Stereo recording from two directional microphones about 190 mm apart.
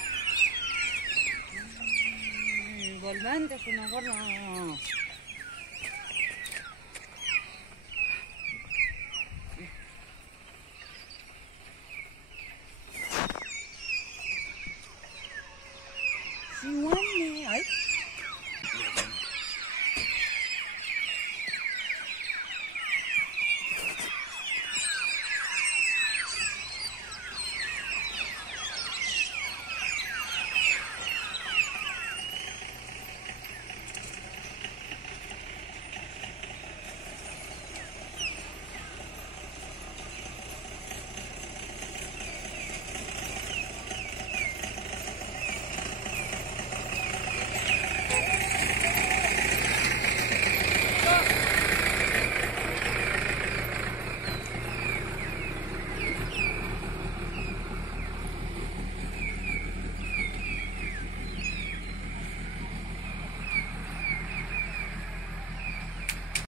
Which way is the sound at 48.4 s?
55° left (ahead or behind).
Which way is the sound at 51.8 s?
5° left (ahead or behind).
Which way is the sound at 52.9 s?
5° right (ahead or behind).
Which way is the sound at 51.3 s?
15° left (ahead or behind).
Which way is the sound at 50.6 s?
35° left (ahead or behind).